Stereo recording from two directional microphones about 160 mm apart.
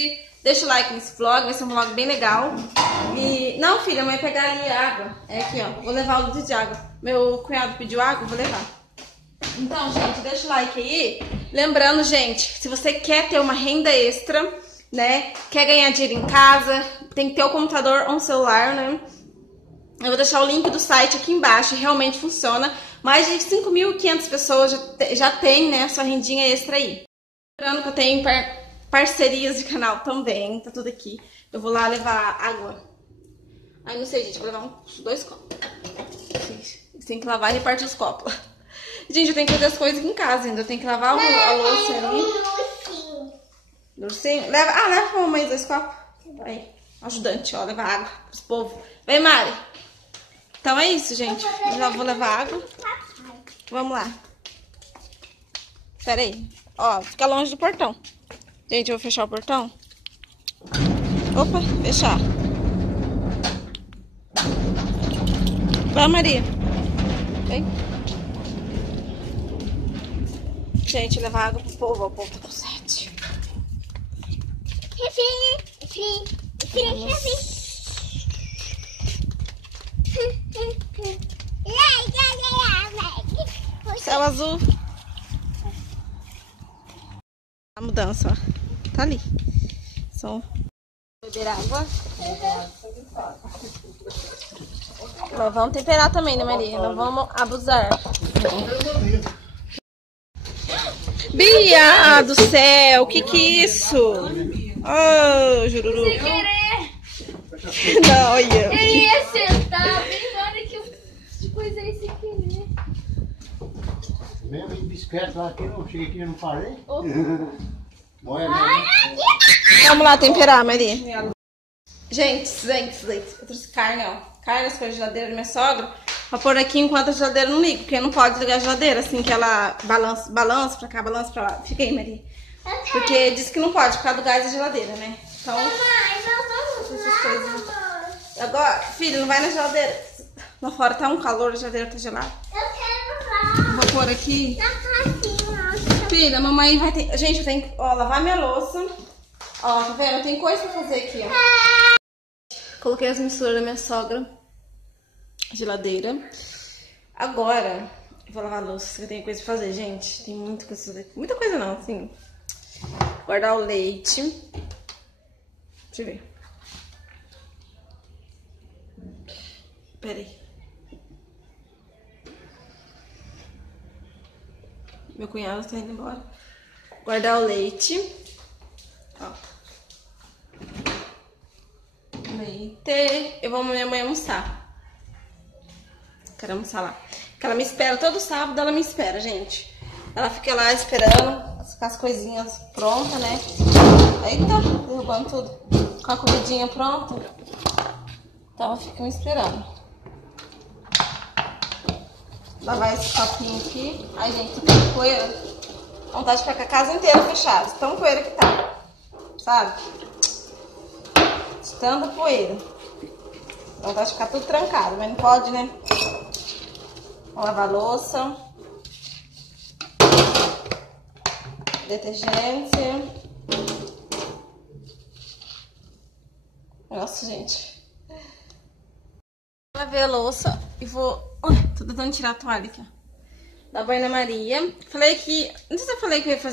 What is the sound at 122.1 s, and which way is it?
A woman's voice, centre (ahead or behind).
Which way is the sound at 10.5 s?
5° left (ahead or behind).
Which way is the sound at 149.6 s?
20° right (ahead or behind).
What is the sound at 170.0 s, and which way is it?
A woman's voice, 5° left (ahead or behind).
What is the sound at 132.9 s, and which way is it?
A woman's voice, 5° left (ahead or behind).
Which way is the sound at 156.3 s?
20° left (ahead or behind).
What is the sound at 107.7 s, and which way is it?
A woman's voice, 5° left (ahead or behind).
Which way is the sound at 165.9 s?
20° left (ahead or behind).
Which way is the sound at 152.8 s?
10° left (ahead or behind).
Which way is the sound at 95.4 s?
10° left (ahead or behind).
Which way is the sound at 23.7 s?
10° left (ahead or behind).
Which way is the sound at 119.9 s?
20° left (ahead or behind).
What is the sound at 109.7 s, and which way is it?
A woman's voice, 5° left (ahead or behind).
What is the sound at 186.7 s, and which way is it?
A woman's voice, 10° left (ahead or behind).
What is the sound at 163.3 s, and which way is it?
A woman's voice, 15° left (ahead or behind).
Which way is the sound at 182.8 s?
10° left (ahead or behind).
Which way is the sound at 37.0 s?
15° left (ahead or behind).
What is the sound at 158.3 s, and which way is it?
A woman's voice, 5° left (ahead or behind).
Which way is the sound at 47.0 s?
15° left (ahead or behind).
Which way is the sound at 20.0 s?
15° left (ahead or behind).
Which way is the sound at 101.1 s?
Centre (ahead or behind).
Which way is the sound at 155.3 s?
30° left (ahead or behind).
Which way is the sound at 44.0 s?
15° left (ahead or behind).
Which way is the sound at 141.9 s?
5° left (ahead or behind).